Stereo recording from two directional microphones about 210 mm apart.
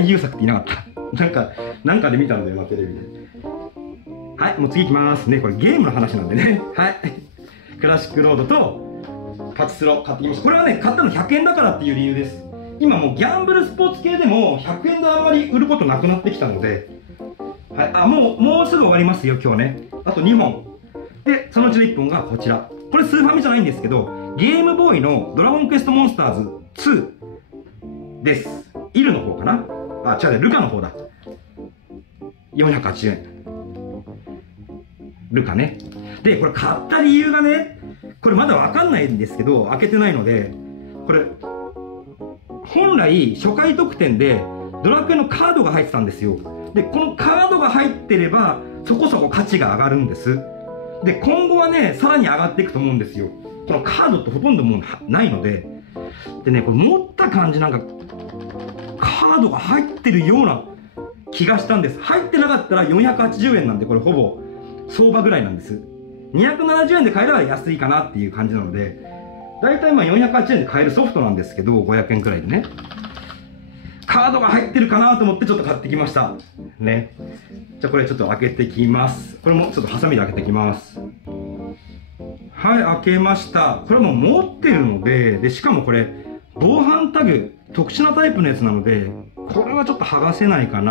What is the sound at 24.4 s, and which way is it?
Speech, 45° left (ahead or behind).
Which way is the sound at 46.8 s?
45° left (ahead or behind).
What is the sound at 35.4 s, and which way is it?
Speech, 45° left (ahead or behind).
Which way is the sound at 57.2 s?
50° left (ahead or behind).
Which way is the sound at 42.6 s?
45° left (ahead or behind).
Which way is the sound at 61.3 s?
50° left (ahead or behind).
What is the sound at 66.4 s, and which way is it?
Speech, 55° left (ahead or behind).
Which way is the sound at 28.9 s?
55° left (ahead or behind).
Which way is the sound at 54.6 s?
50° left (ahead or behind).